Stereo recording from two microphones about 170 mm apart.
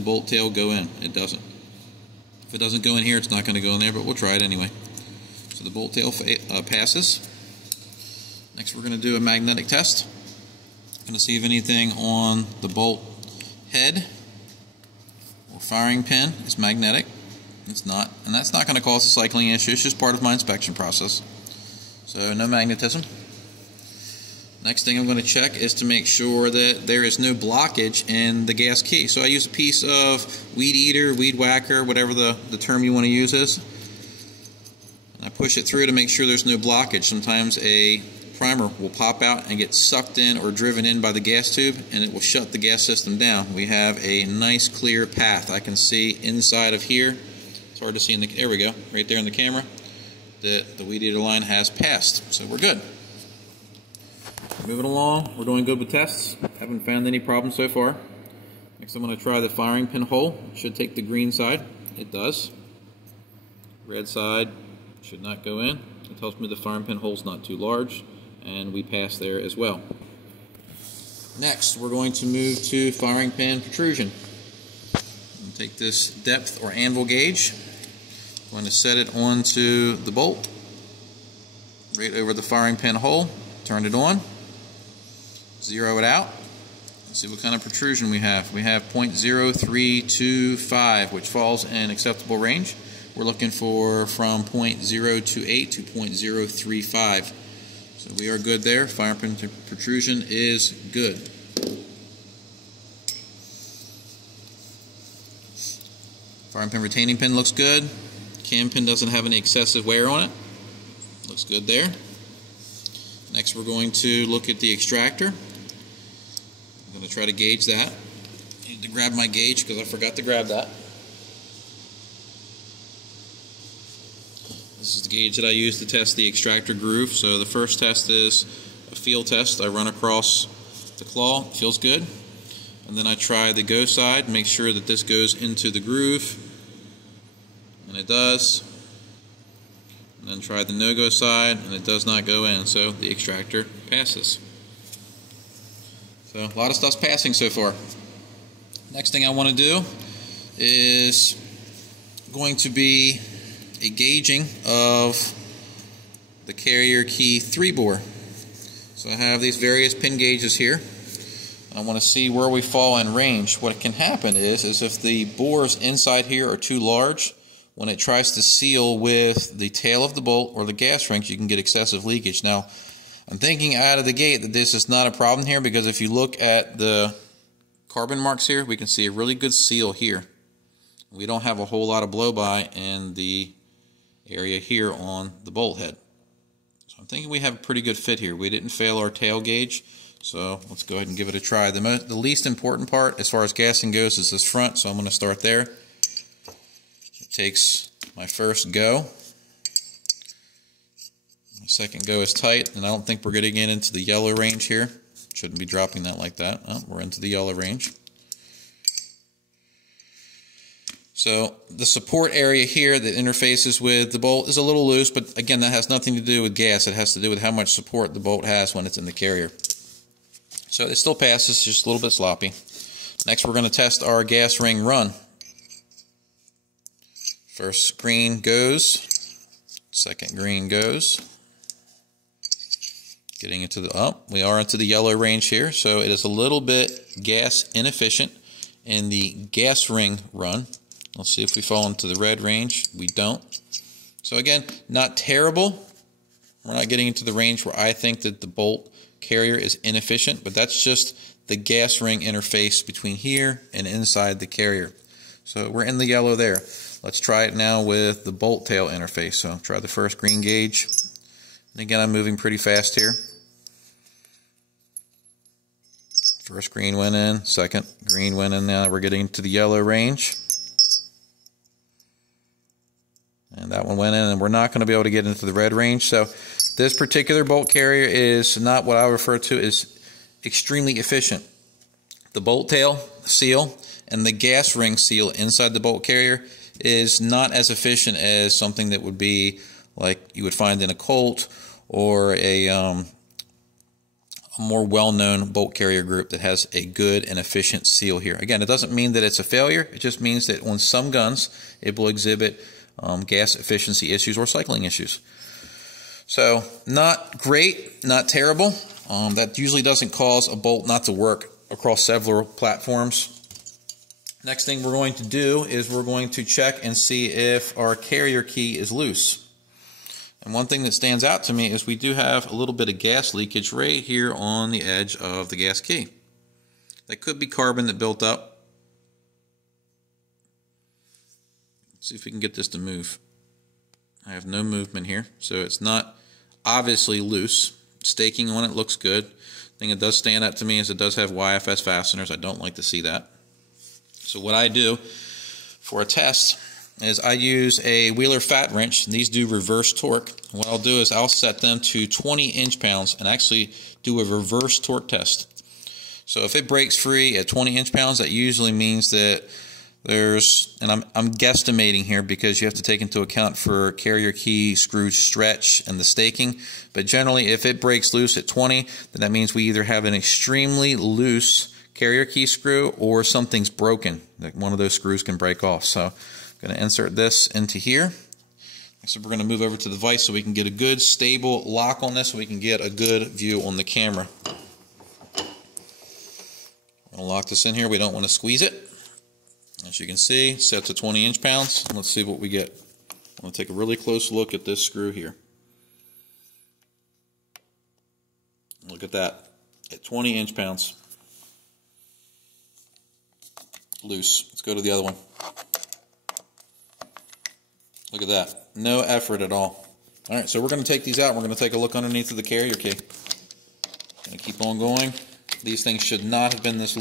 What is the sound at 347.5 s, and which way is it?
Speech, 80° left.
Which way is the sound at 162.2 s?
45° left (ahead or behind).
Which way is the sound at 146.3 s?
55° left (ahead or behind).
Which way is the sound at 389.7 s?
65° left (ahead or behind).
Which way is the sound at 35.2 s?
65° left (ahead or behind).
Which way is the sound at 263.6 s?
85° left.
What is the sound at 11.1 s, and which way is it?
Speech, 75° left (ahead or behind).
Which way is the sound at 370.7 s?
90° left.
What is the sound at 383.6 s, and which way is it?
Speech, 45° left (ahead or behind).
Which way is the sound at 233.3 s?
65° left (ahead or behind).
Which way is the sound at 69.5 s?
45° left (ahead or behind).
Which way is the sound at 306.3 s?
85° left.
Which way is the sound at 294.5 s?
60° left (ahead or behind).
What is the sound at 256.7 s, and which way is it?
Speech, 70° left (ahead or behind).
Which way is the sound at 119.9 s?
50° left (ahead or behind).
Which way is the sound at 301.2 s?
70° left (ahead or behind).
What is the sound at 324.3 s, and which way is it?
Speech, 25° left (ahead or behind).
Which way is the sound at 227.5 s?
70° left (ahead or behind).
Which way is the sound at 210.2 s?
60° left (ahead or behind).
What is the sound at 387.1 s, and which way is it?
Speech, 60° left (ahead or behind).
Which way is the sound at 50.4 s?
65° left (ahead or behind).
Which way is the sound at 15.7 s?
65° left (ahead or behind).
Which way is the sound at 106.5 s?
75° left (ahead or behind).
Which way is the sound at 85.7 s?
90° left.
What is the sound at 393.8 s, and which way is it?
Speech, 50° left (ahead or behind).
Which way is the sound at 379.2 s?
55° left (ahead or behind).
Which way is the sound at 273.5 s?
70° left (ahead or behind).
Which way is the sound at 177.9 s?
30° left (ahead or behind).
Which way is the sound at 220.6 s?
65° left (ahead or behind).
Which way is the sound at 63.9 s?
45° left (ahead or behind).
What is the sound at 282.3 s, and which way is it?
A man's voice, 90° left.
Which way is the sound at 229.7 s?
65° left (ahead or behind).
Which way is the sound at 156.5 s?
70° left (ahead or behind).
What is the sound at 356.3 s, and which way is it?
Speech, 70° left (ahead or behind).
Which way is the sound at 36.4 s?
80° left.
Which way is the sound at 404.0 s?
60° left (ahead or behind).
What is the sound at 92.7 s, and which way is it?
Speech, 90° left.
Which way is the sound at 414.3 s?
55° left (ahead or behind).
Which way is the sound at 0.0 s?
70° left (ahead or behind).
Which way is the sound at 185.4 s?
40° left (ahead or behind).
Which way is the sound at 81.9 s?
90° left.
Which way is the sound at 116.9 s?
65° left (ahead or behind).